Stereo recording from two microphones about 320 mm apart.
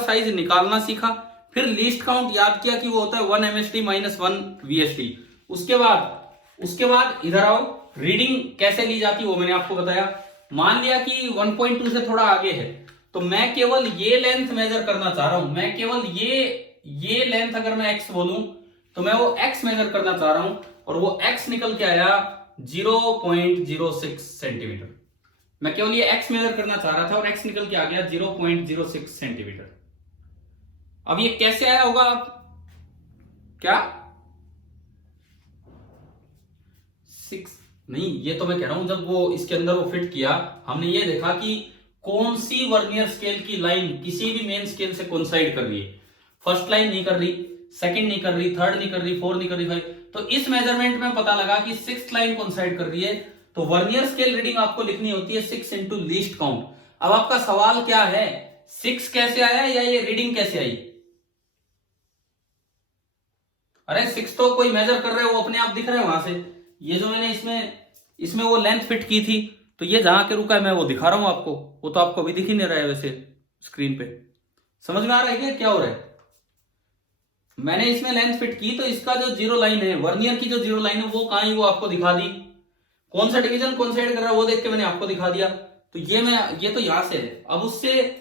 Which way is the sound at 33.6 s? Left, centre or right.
Centre.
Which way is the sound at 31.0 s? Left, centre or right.
Right.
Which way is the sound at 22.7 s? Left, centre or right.
Centre.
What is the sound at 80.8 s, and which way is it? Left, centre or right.
Speech, centre.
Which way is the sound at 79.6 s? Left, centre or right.
Centre.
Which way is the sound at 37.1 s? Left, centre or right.
Centre.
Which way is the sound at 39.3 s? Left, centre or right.
Centre.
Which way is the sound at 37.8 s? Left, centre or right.
Centre.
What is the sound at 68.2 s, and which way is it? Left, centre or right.
Speech, centre.